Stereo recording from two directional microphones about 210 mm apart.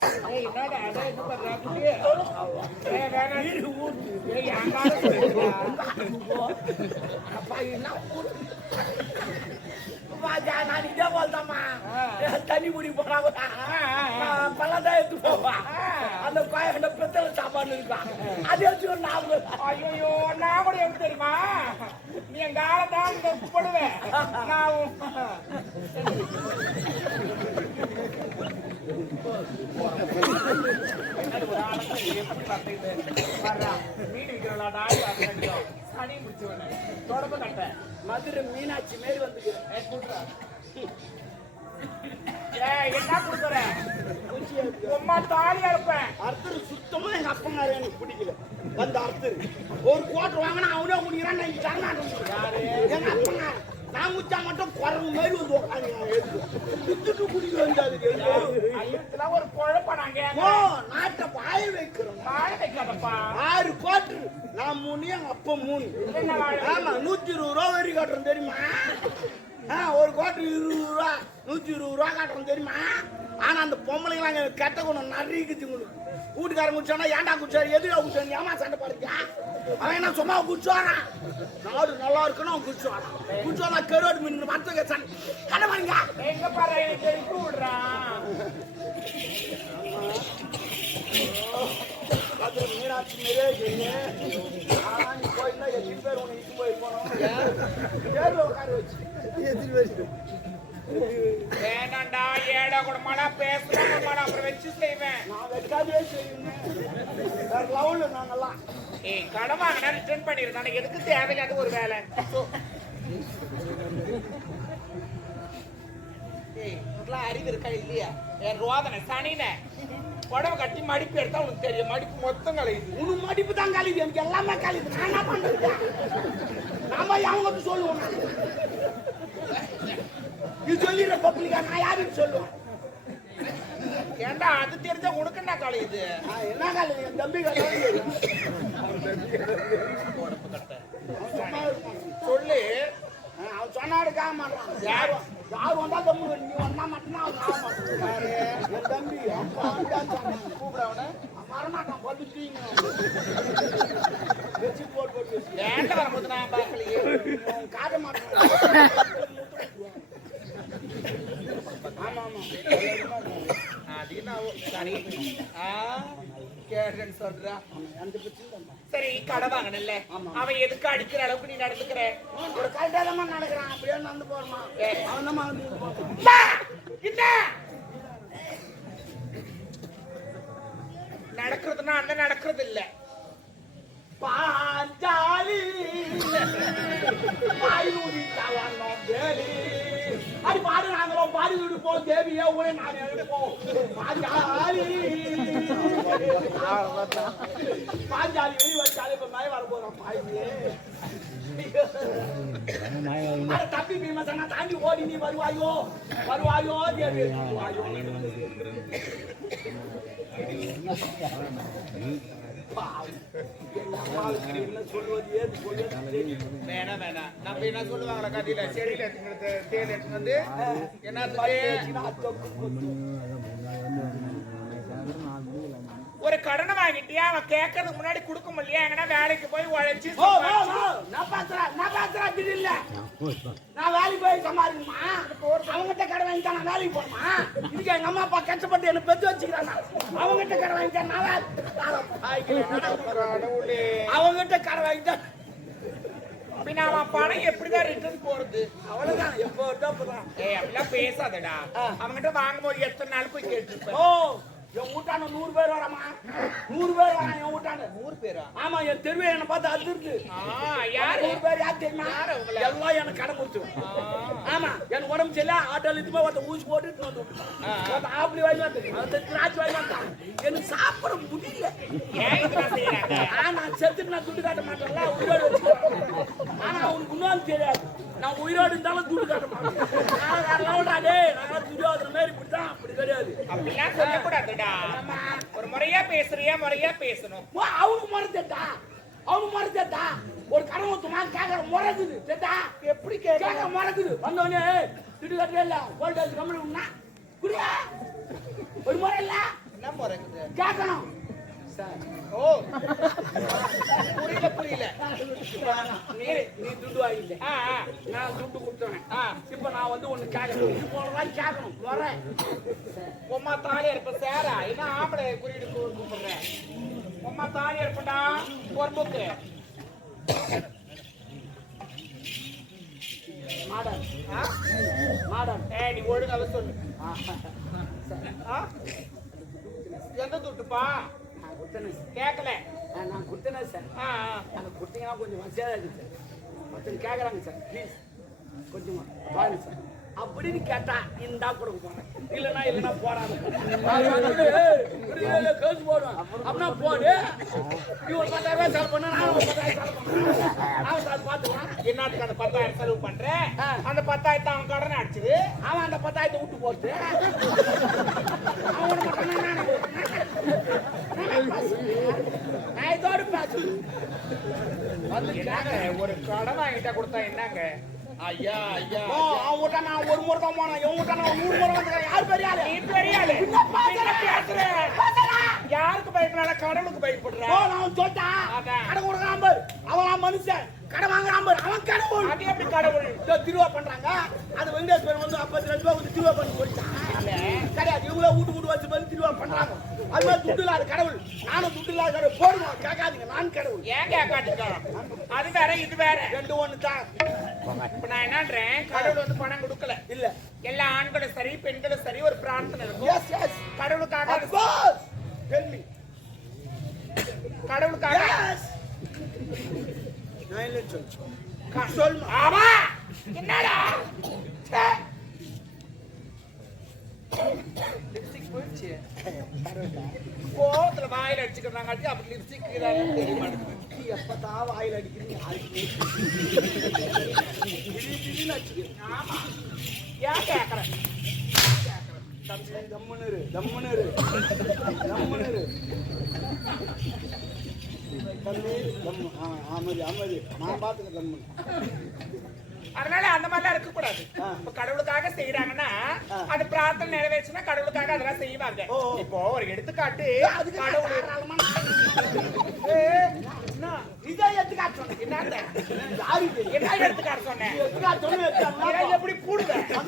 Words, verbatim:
தண்ணி குடி போனா பல்லதான் எடுத்து போவா அந்த அந்த பெத்தல சாப்பாடு இருக்கான் அது எடுத்து நாலு ஐயோ நான் கூட எப்படி தெரியுமா நீ என் காலத்தான் போடுவேன் நான் மீன் விற்கிறா சனி முடிச்சவன தொடர்பு கட்ட மதுரை மீனாட்சி மாரி வந்துக்கிறேன் என்ன கொடுக்குற உமா தாலியா இருப்பேன் அர்த்தர் சுத்தமா எங்க அப்பங்காரு எனக்கு பிடிக்கல வந்து அர்த்தர் ஒரு கோட்டர் வாங்கினா அவனே குடிக்கிறான் நான் தரமாட்டேன் எங்க அப்பங்காரு நான் முச்சா மட்டும் குறவு மாதிரி வந்து உட்காந்து குடிக்க வந்தாது இதெல்லாம் ஒரு குழப்ப நாங்க நாட்டை வாய வைக்கிறோம் வாய வைக்காதப்பா ஆறு கோட்டர் நான் மூணு எங்க அப்பா மூணு ஆமா நூத்தி இருபது ரூபா வரி கட்டுறோம் தெரியுமா ஒரு கோட்டர் இருபது ரூபா நூத்தி இருபது ரூபா காட்டுறோம் தெரியுமா ஆனா அந்த பொம்பளைங்க கெட்ட குணம் நிறைய குடிச்சு வீட்டுக்காரன் குடிச்சானா ஏன்டா குடிச்சாரு எதுக்கா குடிச்சாரு ஏமா சண்டை பாருங்க அவன் என்ன சும்மா குடிச்சுவாரான் நாடு நல்லா இருக்குன்னு அவன் குடிச்சுவாரான் குடிச்சுவானா கருவாடு மீன் மரத்துக்கு சண்டை பாருங்க எங்க பாரு விடுறான் மீனாட்சி நிறைய நீ போயிருந்தா எத்தனை பேர் உனக்கு இட்டு போய் போனோம் உட்கார வச்சு எத்தனை பேர் வேணாண்டா ஏடா கூடமாடா பேசுறா அப்புறம் வச்சு செய்வேன் நான் வைக்காதே செய்வேன் லவ்ல நாங்கெல்லாம் ஏய் கடன் வாங்கினா ரிட்டர்ன் பண்ணிருக்கேன் எனக்கு எதுக்கு தேவையில்லாத ஒரு வேலை ஏய் உனக்குலாம் அறிவு இருக்கா இல்லையா என் ரோதனை சனின புடவை கட்டி மடிப்பு எடுத்தா உனக்கு தெரியும் மடிப்பு மொத்தம் கலையுது உனக்கு மடிப்பு தான் கலையுது எனக்கு எல்லாமே கலையுது நான் என்ன பண்றது நாம அவங்க சொல்லுவோம் நீ சொல்லிடுற பப்ளிக்கா நான் யாருன்னு சொல்லுவேன் ஏண்டா அது தெரிஞ்சா உனக்கு என்ன கலையுது என்ன கலையுது என் தம்பி கலை சொல்லு அவன் சொன்னாருக்கா மாட்டான் யாரும் யார் வந்தா தம்பி நீ வந்தா மட்டும்தான் அவன் ஆக மாட்டான் என் தம்பி கூப்பிட அவனை வரமாட்டான் பதுட்டீங்க வச்சு போட்டு போட்டு ஏன்டா வரும்போது நான் பார்க்கலையே காட்ட மாட்டேன் ஆமா ஆமா சரி கேட்டேன்னு சொல்றா சரி கடை வாங்கினல்ல அவன் எதுக்கு அடிக்கிற அளவுக்கு நீ நடந்துக்கிற ஒரு கரெக்டாதமா நடக்கிறான் அப்படியே நடந்து போறமா அவன் நடக்கிறதுனா அந்த நடக்கிறது இல்ல பாஞ்சாலி அது பாரு நாங்களும் பாடி விடுப்போம் தேவியா உடனே நான் எடுப்போம் பாஞ்சாலி பாஞ்சாலி வெளி வச்சாலே இப்ப நாய் வர போறோம் பாய்வே தப்பி பீமசனா தாண்டி ஓடி நீ வருவாயோ வருவாயோ தேவி வருவாயோ வேணா வேணா நம்ம என்ன சொல்லுவாங்களா கதையில செடியில தேல் எடுத்து வந்து என்ன ஒரு கடனை வாங்கிட்டியா அவன் கேட்கறதுக்கு முன்னாடி கொடுக்க முடியலையா எங்கன்னா வேலைக்கு போய் உழைச்சு நான் பேசுறேன் நான் பேசுறேன் இல்ல நான் வேலைக்கு போய் சம்பாதிக்கணுமா அவங்ககிட்ட கடை வாங்கிட்டா நான் வேலைக்கு போகணுமா இதுக்கு எங்க அம்மா அப்பா கஷ்டப்பட்டு என்ன பெற்று வச்சுக்கிறாங்க அவங்ககிட்ட கடை வாங்கிட்டா நான் அவங்ககிட்ட கடை வாங்கிட்டா அப்ப நாம பணம் எப்படிதான் ரிட்டர்ன் போறது? அவ்வளவுதான், எப்போ வருதோ அப்பதான். ஏய் அப்படிலாம் பேசாதடா. அவங்ககிட்ட வாங்கும்போது எத்தனை நாள் போய் கேட்டுருப்பேன். ஓ என் வீட்டான நூறு பேர் வராமா? நூறு பேர் வரா என் வீட்டான. நூறு பேரா? ஆமா, என் தெருவே என்ன பார்த்து அதிர்ந்து. யார் நூறு பேர்? யார் தெரியுமா? எல்லாம் எனக்கு கடை கொடுத்து. ஆமா, எனக்கு உடம்பு சரியில்லை, ஆட்டோல இதுமே ஒருத்த ஊசி போட்டு வந்து ஆப்பிளி வாங்கி வந்து திராட்சை வாங்கி வந்தான். எனக்கு சாப்பிட முடியல. ஆனா செத்துட்டு நான் துண்டு காட்ட மாட்டேன்ல, உயிரோடு வச்சுக்கிறேன். ஆனா அவனுக்கு இன்னும் தெரியாது, நான் உயிரோடு இருந்தாலும் துண்டு காட்ட மாட்டேன். துரியோதன மாதிரி இப்படிதான், அப்படி கிடையாது. அப்படிலாம் சொல்லக்கூடாதுடா. ஒரு முறையா பேசுறியா? முறையா பேசணும். அவனுக்கு முறை தெரியா? அவனுக்கு முறை தெரியா? ஒரு கடன் ஊத்துமா கேட்கற முறைக்குது தெரியா? எப்படி கேட்கற முறைக்குது? வந்தோடனே துண்டு கட்டே இல்ல, வோல்டேஜ் கம்மி உண்ணா குடியா ஒரு முறை இல்ல. என்ன முறைக்குது? கேட்கணும் சார். ஓ புரியல புரியல. நீ நீ துண்டு வாங்கிட்ட, நான் துண்டு கொடுத்தேன். இப்ப நான் வந்து ஒண்ணு கேட்கணும், இது போலதான் கேட்கணும். முறை உமா தாலியா இருப்ப சேரா என்ன ஆம்பளை குறியீடு கூப்பிடுறேன். உமா தாலியா இருப்படா ஒரு புக்கு மாடன் மாடன். ஏ நீ ஒழுங்காக சொல்லு. எந்த துட்டுப்பா? கேட்கல. நான் கொடுத்தேனே சார். நாங்கள் கொடுத்தீங்கன்னா கொஞ்சம் வசதியாக இருக்குது சார். மற்றவங்க கேட்குறாங்க சார், ப்ளீஸ் கொஞ்சமா பாருங்க சார் அப்படின்னு கேட்டா இந்தா கொடுக்க போறேன். இல்லைன்னா இல்லைன்னா போறாங்க கேஸ் போடுவேன். அப்படின்னா போடு, நீ ஒரு பத்தாயிரம் செலவு பண்ண, நான் ஒரு பத்தாயிரம் செலவு பண்ணுறேன். அதை பார்த்துக்கலாம். என்னத்துக்கு அந்த பத்தாயிரம் செலவு பண்றேன்? அந்த பத்தாயிரத்தை அவன் கடனை அடிச்சுது. அவன் அந்த பத்தாயிரத்தை விட்டு போட்டு அவன் நான் இதோடு பேசு வந்து ஒரு கடன் வாங்கிட்டா கொடுத்தா என்னங்க? ஐயா ஐயா அவன் நான் ஒரு முறை தான் போனேன், இவன் நான் நூறு முறை வந்து. யார் பெரியாளு? நீ பெரியாளு. யாருக்கு பயப்படாத? கடனுக்கு பயப்படுறேன். நான் சொல்லிட்டேன் கடன் கொடுக்குறான். அவன் மனுஷன் கடன் வாங்குறான். அவன் கடவுள். அது எப்படி கடவுள்? திருவா பண்றாங்க. அது வெங்கடேஸ்வரன் வந்து ஐம்பத்தி ரெண்டு ரூபா வந்து திருவா பண்ணி போயிட்டான். கிடையாது, இவங்களே வீட்டு வீட்டு வச்சு பண்ணி திருவா பண்றாங்க. அது மாதிரி துட்டு இல்லாத கடவுள். நானும் துட்டு இல்லாத கடவுள். போடுவோம், கேட்காதீங்க. நான் கடவுள். ஏன் கேட்காதீங்க? அது வேற இது வேற, ரெண்டு ஒண்ணு தான். இப்ப நான் என்னன்றேன், கடவுள் வந்து பணம் கொடுக்கல இல்ல. எல்லா ஆண்களும் சரி பெண்களும் சரி ஒரு பிரார்த்தனை இருக்கும் கடவுளுக்காக. கடவுளுக்காக என்னடா போயிடுச்சு கோவத்துல வாயில அடிச்சுக்கிறாங்க. அப்படி லிப்ஸ்டிக் தெரிய மாட்டேங்குது. எப்பதா வாயில அடிக்கிறீங்க? ஏன் கேக்குறேன்? தம்முனரு தம்முனரு தம்முனரு நான் பாத்துக்க தம்மு. அதனால அந்த மாதிரிலாம் இருக்க கூடாது. இப்ப கடவுளுக்காக செய்யறாங்கன்னா அது பிரார்த்தனை நிறைவேற்றுனா கடவுளுக்காக அதெல்லாம் செய்வாங்க. இப்போ ஒரு எடுத்துக்காட்டு கடவுள் எடுத்துக்காட்டு சொன்னேன். எப்படி கூடுத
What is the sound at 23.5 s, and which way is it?
Speech, 10° left (ahead or behind).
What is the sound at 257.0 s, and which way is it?
Speech, centre (ahead or behind).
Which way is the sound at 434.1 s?
20° right (ahead or behind).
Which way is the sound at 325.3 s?
Centre (ahead or behind).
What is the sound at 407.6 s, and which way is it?
A woman's voice, centre (ahead or behind).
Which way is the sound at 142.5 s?
5° left (ahead or behind).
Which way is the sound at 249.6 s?
5° right (ahead or behind).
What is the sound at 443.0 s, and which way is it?
A woman's voice, centre (ahead or behind).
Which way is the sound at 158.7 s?
60° right (ahead or behind).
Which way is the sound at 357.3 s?
20° right (ahead or behind).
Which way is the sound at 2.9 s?
10° left (ahead or behind).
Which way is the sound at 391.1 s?
Centre (ahead or behind).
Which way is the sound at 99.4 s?
55° right (ahead or behind).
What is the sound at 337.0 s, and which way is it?
A man's voice, centre (ahead or behind).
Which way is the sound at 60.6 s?
Centre (ahead or behind).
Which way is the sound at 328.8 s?
40° left (ahead or behind).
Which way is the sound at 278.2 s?
5° right (ahead or behind).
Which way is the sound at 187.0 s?
20° right (ahead or behind).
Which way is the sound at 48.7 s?
Centre (ahead or behind).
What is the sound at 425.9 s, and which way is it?
Speech, 20° right (ahead or behind).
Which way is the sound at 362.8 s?
5° right (ahead or behind).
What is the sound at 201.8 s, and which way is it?
Speech, centre (ahead or behind).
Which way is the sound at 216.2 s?
5° left (ahead or behind).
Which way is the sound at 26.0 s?
5° right (ahead or behind).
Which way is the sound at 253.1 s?
Centre (ahead or behind).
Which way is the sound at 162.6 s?
50° right (ahead or behind).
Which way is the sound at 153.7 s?
15° right (ahead or behind).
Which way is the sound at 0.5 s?
10° left (ahead or behind).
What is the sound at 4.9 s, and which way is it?
Speech, 5° right (ahead or behind).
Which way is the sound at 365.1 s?
Centre (ahead or behind).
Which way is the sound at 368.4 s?
Centre (ahead or behind).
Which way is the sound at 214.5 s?
Centre (ahead or behind).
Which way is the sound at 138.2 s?
50° right (ahead or behind).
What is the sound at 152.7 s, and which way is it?
Vehicle, 15° right (ahead or behind).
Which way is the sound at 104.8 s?
Centre (ahead or behind).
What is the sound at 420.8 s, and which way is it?
Speech, centre (ahead or behind).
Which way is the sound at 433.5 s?
Centre (ahead or behind).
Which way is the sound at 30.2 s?
10° right (ahead or behind).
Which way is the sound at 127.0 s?
Centre (ahead or behind).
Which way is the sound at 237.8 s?
5° right (ahead or behind).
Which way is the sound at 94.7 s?
45° left (ahead or behind).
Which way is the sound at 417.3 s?
60° right (ahead or behind).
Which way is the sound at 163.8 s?
Centre (ahead or behind).